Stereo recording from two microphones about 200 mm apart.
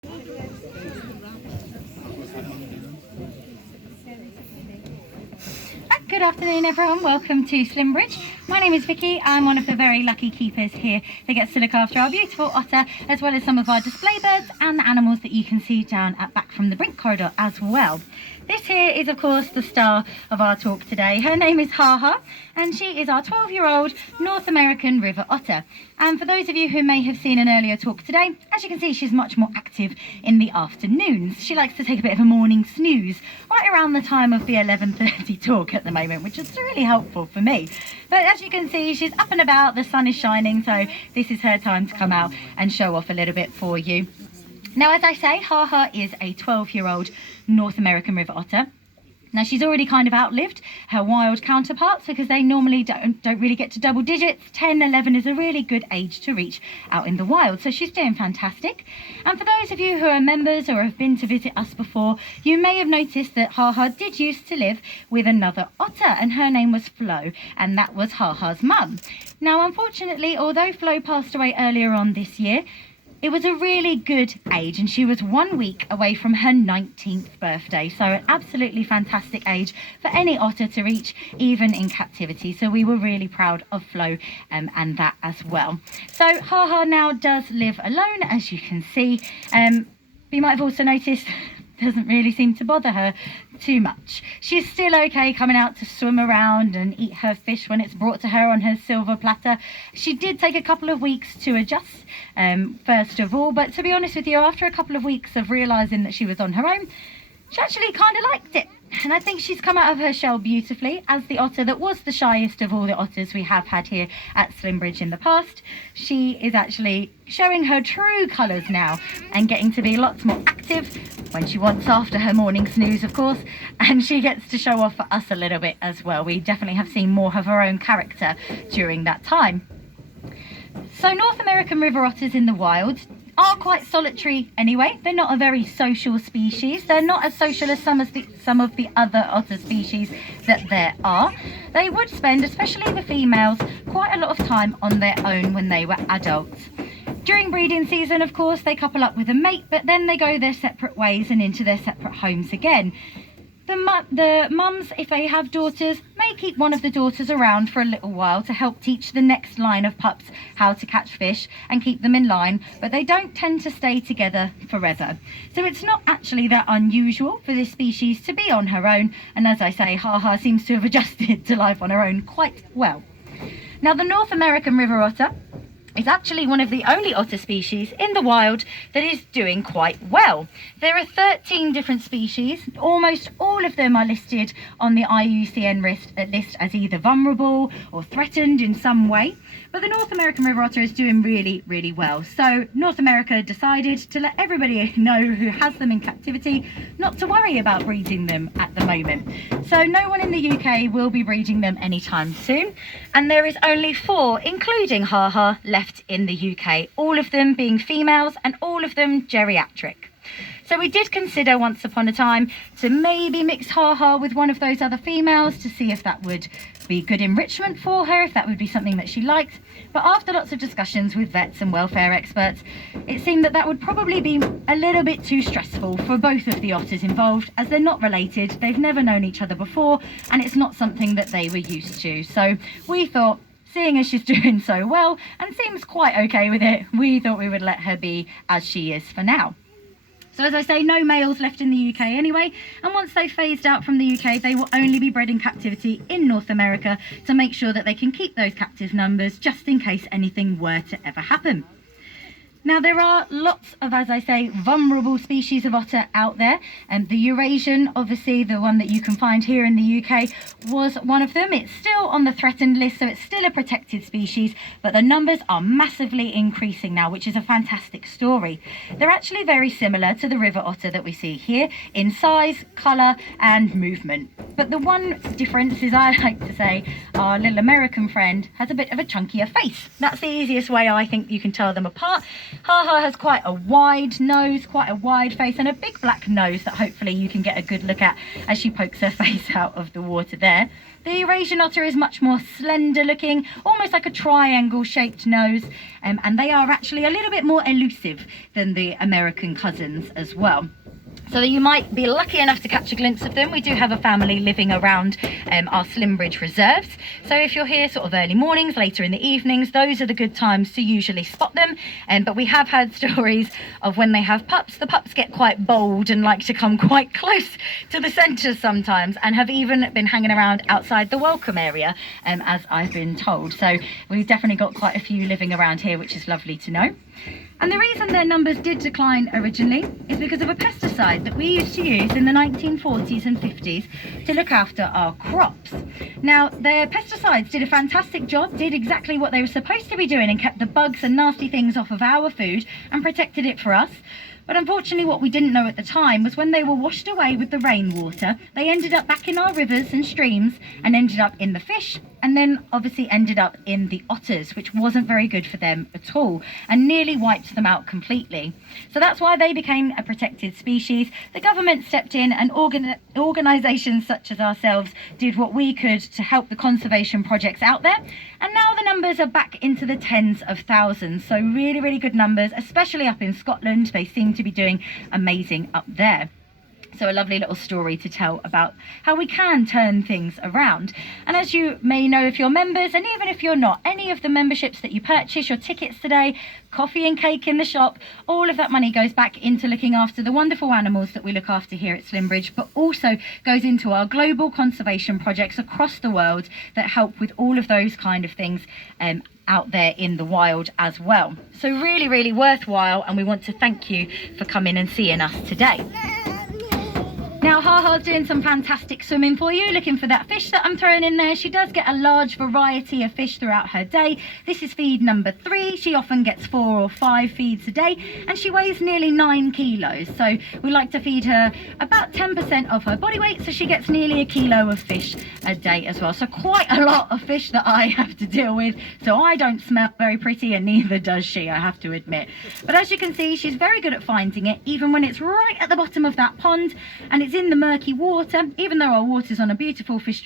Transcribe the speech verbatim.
Good afternoon everyone, welcome to Slimbridge. My name is Vicky, I'm one of the very lucky keepers here that gets to look after our beautiful otter as well as some of our display birds and the animals that you can see down at back from the brink corridor as well. This here is of course the star of our talk today. Her name is Haha and she is our twelve year old North American river otter. And for those of you who may have seen an earlier talk today, as you can see she's much more active in the afternoons. She likes to take a bit of a morning snooze right around the time of the eleven thirty talk at the moment, which is really helpful for me. But as you can see she's up and about, the sun is shining, so this is her time to come out and show off a little bit for you. Now as I say, Haha is a twelve year old North American river otter. Now she's already kind of outlived her wild counterparts because they normally don't, don't really get to double digits. ten, eleven is a really good age to reach out in the wild, so she's doing fantastic. And for those of you who are members or have been to visit us before, you may have noticed that Haha did used to live with another otter and her name was Flo, and that was Haha's mum. Now unfortunately, although Flo passed away earlier on this year, it was a really good age and she was one week away from her nineteenth birthday. So an absolutely fantastic age for any otter to reach, even in captivity. So we were really proud of Flo um, and that as well. So Haha now does live alone, as you can see. Um, you might have also noticed doesn't really seem to bother her too much. She's still okay coming out to swim around and eat her fish when it's brought to her on her silver platter. She did take a couple of weeks to adjust um, first of all, but to be honest with you, after a couple of weeks of realising that she was on her own, she actually kind of liked it. And I think she's come out of her shell beautifully as the otter that was the shyest of all the otters we have had here at Slimbridge in the past. She is actually showing her true colours now and getting to be lots more active when she wants after her morning snooze, of course, and she gets to show off for us a little bit as well. We definitely have seen more of her own character during that time. So North American river otters in the wild are quite solitary anyway. They're not a very social species. They're not as social as some of the some of the other otter species that there are. They would spend, especially the females, quite a lot of time on their own when they were adults. During breeding season, of course, they couple up with a mate, but then they go their separate ways and into their separate homes again. The, mu the mums, if they have daughters, may keep one of the daughters around for a little while to help teach the next line of pups how to catch fish and keep them in line, but they don't tend to stay together forever. So it's not actually that unusual for this species to be on her own, and as I say, Haha seems to have adjusted to life on her own quite well. Now the North American river otter is actually one of the only otter species in the wild that is doing quite well. There are thirteen different species. Almost all of them are listed on the I U C N list, list as either vulnerable or threatened in some way. But the North American river otter is doing really, really well. So North America decided to let everybody know who has them in captivity not to worry about breeding them at the moment. So no one in the U K will be breeding them anytime soon. And there is only four, including Haha, left in the U K, all of them being females and all of them geriatric. So we did consider once upon a time to maybe mix Haha with one of those other females to see if that would be good enrichment for her, if that would be something that she liked. But after lots of discussions with vets and welfare experts, it seemed that that would probably be a little bit too stressful for both of the otters involved, as they're not related, they've never known each other before, and it's not something that they were used to. So we thought, seeing as she's doing so well and seems quite okay with it, we thought we would let her be as she is for now. So as I say, no males left in the U K anyway, and once they've phased out from the U K, they will only be bred in captivity in North America to make sure that they can keep those captive numbers just in case anything were to ever happen. Now, there are lots of, as I say, vulnerable species of otter out there, and the Eurasian, obviously the one that you can find here in the U K, was one of them. It's still on the threatened list, so it's still a protected species, but the numbers are massively increasing now, which is a fantastic story. They're actually very similar to the river otter that we see here in size, colour and movement. But the one difference is, I like to say, our little American friend has a bit of a chunkier face. That's the easiest way I think you can tell them apart. Haha has quite a wide nose, quite a wide face, and a big black nose that hopefully you can get a good look at as she pokes her face out of the water there. The Eurasian otter is much more slender looking, almost like a triangle shaped nose, um, and they are actually a little bit more elusive than the American cousins as well. So that you might be lucky enough to catch a glimpse of them. We do have a family living around um, our Slimbridge reserves. So if you're here sort of early mornings, later in the evenings, those are the good times to usually spot them. Um, but we have had stories of when they have pups, the pups get quite bold and like to come quite close to the centre sometimes, and have even been hanging around outside the welcome area, um, as I've been told. So we've definitely got quite a few living around here, which is lovely to know. And the reason their numbers did decline originally is because of a pesticide that we used to use in the nineteen forties and fifties to look after our crops. Now, their pesticides did a fantastic job, did exactly what they were supposed to be doing, and kept the bugs and nasty things off of our food and protected it for us. But unfortunately, what we didn't know at the time was when they were washed away with the rainwater, they ended up back in our rivers and streams and ended up in the fish, and then obviously ended up in the otters, which wasn't very good for them at all, and nearly wiped them out completely. So that's why they became a protected species. The government stepped in, and organ organisations such as ourselves did what we could to help the conservation projects out there, and now the numbers are back into the tens of thousands. So really, really good numbers, especially up in Scotland. They seem to be doing amazing up there. So a lovely little story to tell about how we can turn things around. And as you may know, if you're members, and even if you're not, any of the memberships that you purchase, your tickets today, coffee and cake in the shop, all of that money goes back into looking after the wonderful animals that we look after here at Slimbridge, but also goes into our global conservation projects across the world that help with all of those kind of things um, out there in the wild as well. So really, really worthwhile, and we want to thank you for coming and seeing us today. Now, Haha's doing some fantastic swimming for you, looking for that fish that I'm throwing in there. She does get a large variety of fish throughout her day. This is feed number three. She often gets four or five feeds a day, and she weighs nearly nine kilos. So we like to feed her about ten percent of her body weight, so she gets nearly a kilo of fish a day as well. So quite a lot of fish that I have to deal with. So I don't smell very pretty, and neither does she, I have to admit. But as you can see, she's very good at finding it, even when it's right at the bottom of that pond, and it's in the murky water. Even though our water's on a beautiful fish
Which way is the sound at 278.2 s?
25° right (ahead or behind).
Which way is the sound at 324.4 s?
30° right (ahead or behind).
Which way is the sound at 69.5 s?
30° right (ahead or behind).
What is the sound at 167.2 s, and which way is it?
Speech, 35° right (ahead or behind).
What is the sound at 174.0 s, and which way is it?
Speech, 25° right (ahead or behind).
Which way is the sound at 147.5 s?
25° right (ahead or behind).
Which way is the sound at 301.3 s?
25° right (ahead or behind).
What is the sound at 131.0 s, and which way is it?
Speech, 25° right (ahead or behind).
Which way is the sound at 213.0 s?
25° right (ahead or behind).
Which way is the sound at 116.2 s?
20° right (ahead or behind).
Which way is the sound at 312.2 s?
5° right (ahead or behind).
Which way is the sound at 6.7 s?
30° right (ahead or behind).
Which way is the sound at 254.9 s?
40° right (ahead or behind).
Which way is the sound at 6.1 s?
30° right (ahead or behind).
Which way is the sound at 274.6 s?
25° right (ahead or behind).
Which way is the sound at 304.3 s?
5° right (ahead or behind).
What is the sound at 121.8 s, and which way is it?
Speech, 25° right (ahead or behind).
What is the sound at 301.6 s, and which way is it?
Speech, 10° right (ahead or behind).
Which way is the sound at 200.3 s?
30° right (ahead or behind).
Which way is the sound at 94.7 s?
25° right (ahead or behind).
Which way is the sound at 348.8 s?
45° right (ahead or behind).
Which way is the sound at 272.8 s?
25° right (ahead or behind).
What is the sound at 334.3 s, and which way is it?
A woman's voice, 40° right (ahead or behind).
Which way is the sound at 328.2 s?
50° right (ahead or behind).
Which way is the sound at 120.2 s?
25° right (ahead or behind).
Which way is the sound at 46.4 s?
30° right (ahead or behind).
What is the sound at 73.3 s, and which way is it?
Speech, 30° right (ahead or behind).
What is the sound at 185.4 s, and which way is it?
Speech, 30° right (ahead or behind).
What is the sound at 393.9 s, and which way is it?
Speech, 40° right (ahead or behind).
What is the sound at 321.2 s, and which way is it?
Speech, 20° right (ahead or behind).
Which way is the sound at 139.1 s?
25° right (ahead or behind).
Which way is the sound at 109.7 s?
20° right (ahead or behind).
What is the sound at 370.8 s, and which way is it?
Speech, 35° right (ahead or behind).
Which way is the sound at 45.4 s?
35° right (ahead or behind).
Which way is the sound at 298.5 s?
35° right (ahead or behind).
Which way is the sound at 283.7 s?
30° right (ahead or behind).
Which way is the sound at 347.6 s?
50° right (ahead or behind).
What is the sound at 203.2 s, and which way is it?
A woman's voice, 5° left (ahead or behind).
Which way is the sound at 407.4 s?
40° right (ahead or behind).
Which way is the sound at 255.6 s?
30° right (ahead or behind).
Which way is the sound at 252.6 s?
45° right (ahead or behind).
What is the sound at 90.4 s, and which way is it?
Speech, 25° right (ahead or behind).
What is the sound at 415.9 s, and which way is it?
Speech, 35° right (ahead or behind).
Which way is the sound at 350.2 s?
40° right (ahead or behind).